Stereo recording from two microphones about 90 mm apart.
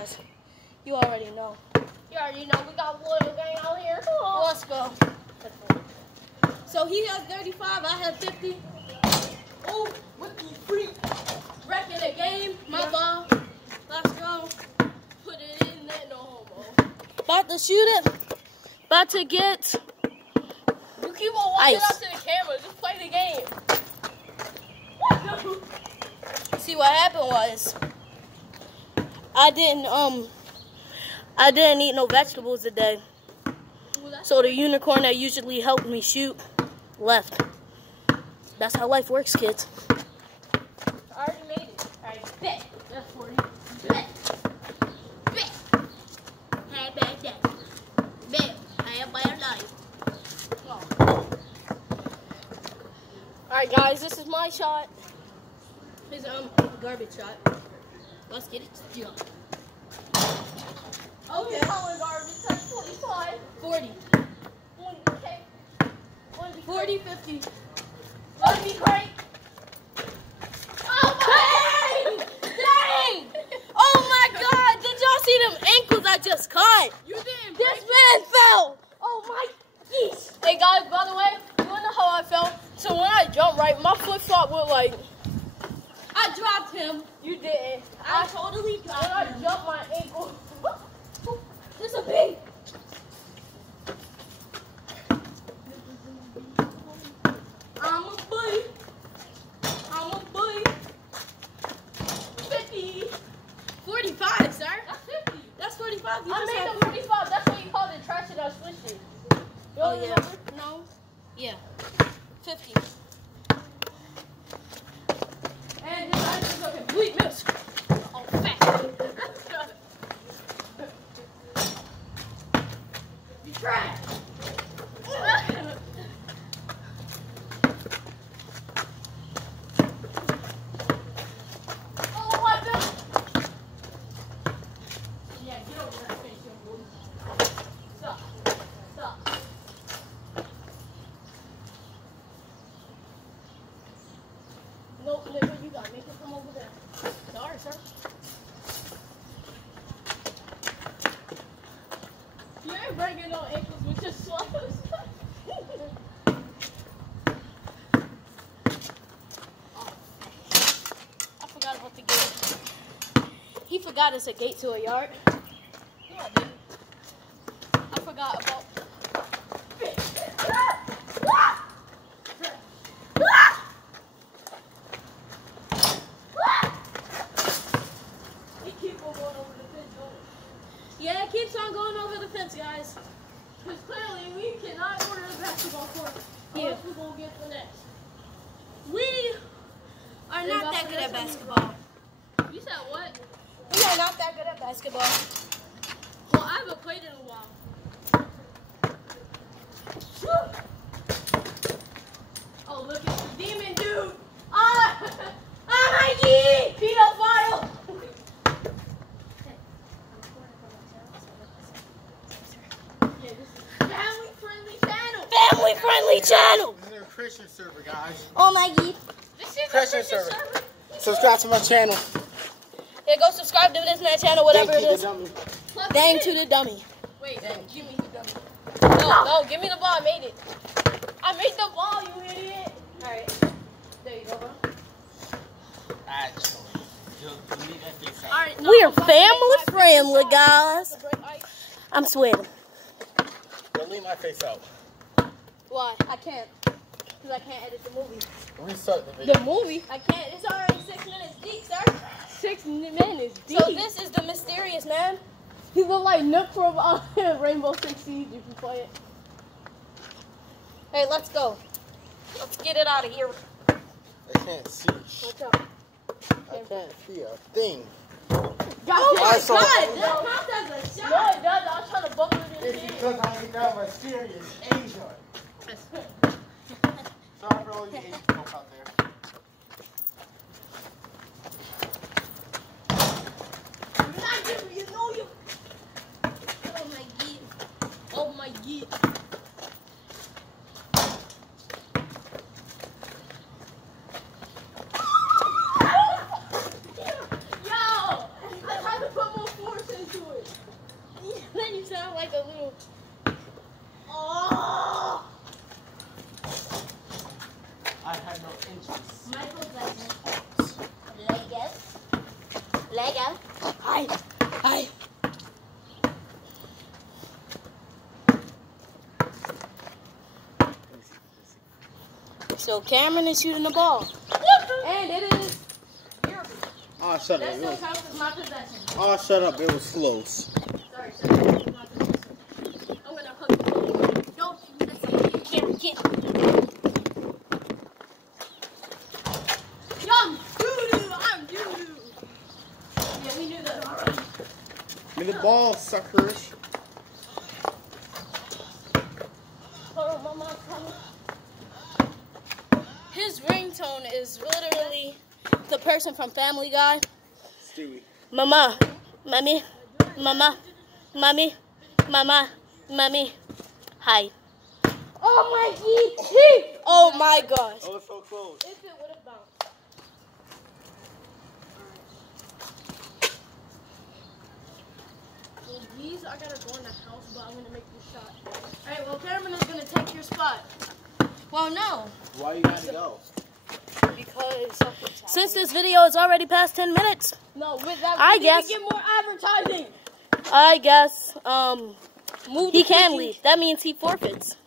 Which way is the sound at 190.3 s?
Centre (ahead or behind).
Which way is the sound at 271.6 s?
Centre (ahead or behind).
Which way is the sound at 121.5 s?
Centre (ahead or behind).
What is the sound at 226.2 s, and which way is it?
Speech, 40° right (ahead or behind).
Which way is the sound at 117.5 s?
25° left (ahead or behind).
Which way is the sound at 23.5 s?
35° left (ahead or behind).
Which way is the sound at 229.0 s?
5° right (ahead or behind).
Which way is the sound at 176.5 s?
20° left (ahead or behind).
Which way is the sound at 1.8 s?
15° right (ahead or behind).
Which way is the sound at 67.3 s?
25° left (ahead or behind).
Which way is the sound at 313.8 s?
40° right (ahead or behind).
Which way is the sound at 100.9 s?
20° left (ahead or behind).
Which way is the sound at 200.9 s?
20° left (ahead or behind).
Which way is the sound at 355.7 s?
45° right (ahead or behind).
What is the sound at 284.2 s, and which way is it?
Children playing, 20° left (ahead or behind).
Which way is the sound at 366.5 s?
45° right (ahead or behind).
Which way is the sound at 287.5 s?
20° left (ahead or behind).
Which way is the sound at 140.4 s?
20° left (ahead or behind).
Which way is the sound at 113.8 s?
20° right (ahead or behind).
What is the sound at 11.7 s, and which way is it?
A woman's voice, 15° left (ahead or behind).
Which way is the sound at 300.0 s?
20° left (ahead or behind).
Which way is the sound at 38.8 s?
25° right (ahead or behind).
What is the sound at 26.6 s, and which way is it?
Speech, 5° right (ahead or behind).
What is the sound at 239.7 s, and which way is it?
Speech, 40° right (ahead or behind).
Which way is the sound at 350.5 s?
20° left (ahead or behind).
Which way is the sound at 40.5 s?
35° left (ahead or behind).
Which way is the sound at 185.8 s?
15° left (ahead or behind).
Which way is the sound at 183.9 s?
10° left (ahead or behind).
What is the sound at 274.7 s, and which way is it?
Basketball bounce, 25° left (ahead or behind).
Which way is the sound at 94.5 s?
20° left (ahead or behind).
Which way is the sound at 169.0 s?
20° left (ahead or behind).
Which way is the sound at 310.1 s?
25° left (ahead or behind).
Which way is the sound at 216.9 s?
Centre (ahead or behind).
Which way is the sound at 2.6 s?
10° right (ahead or behind).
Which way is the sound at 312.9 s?
15° right (ahead or behind).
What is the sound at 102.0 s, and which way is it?
Mechanisms, centre (ahead or behind).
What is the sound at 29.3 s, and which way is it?
A woman's voice, 35° right (ahead or behind).